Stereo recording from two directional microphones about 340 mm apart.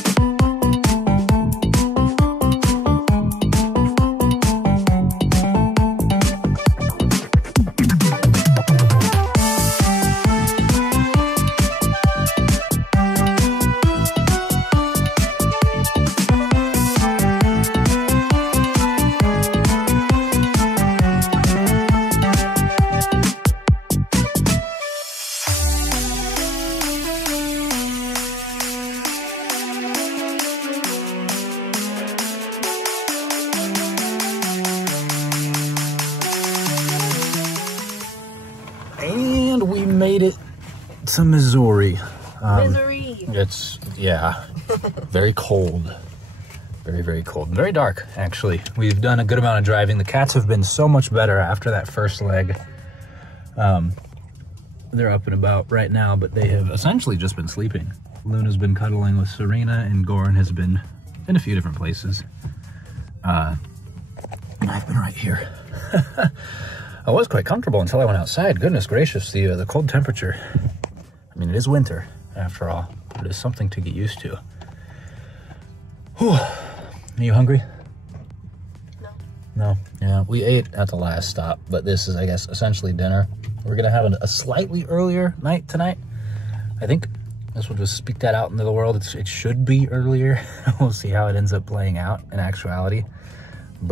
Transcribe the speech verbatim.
And we made it to Missouri. Um, Missouri. It's, yeah, very cold. Very, very cold. Very dark, actually. We've done a good amount of driving. The cats have been so much better after that first leg. Um, they're up and about right now, but they have essentially just been sleeping. Luna's been cuddling with Serena, and Goran has been in a few different places. Uh, and I've been right here. I was quite comfortable until I went outside. Goodness gracious, the uh, the cold temperature. I mean, it is winter, after all, but it's something to get used to. Whew. Are you hungry? No. No? Yeah, we ate at the last stop, but this is, I guess, essentially dinner. We're going to have a, a slightly earlier night tonight, I think. This will just speak that out into the world. It's, it should be earlier. We'll see how it ends up playing out in actuality.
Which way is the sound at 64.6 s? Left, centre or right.
Centre.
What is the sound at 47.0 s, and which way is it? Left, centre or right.
Speech, centre.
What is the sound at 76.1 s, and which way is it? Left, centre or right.
Sigh, centre.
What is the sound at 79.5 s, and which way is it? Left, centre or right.
Speech, centre.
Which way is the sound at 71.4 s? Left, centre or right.
Centre.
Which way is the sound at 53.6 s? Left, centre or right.
Centre.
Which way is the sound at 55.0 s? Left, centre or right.
Right.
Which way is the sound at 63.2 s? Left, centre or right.
Centre.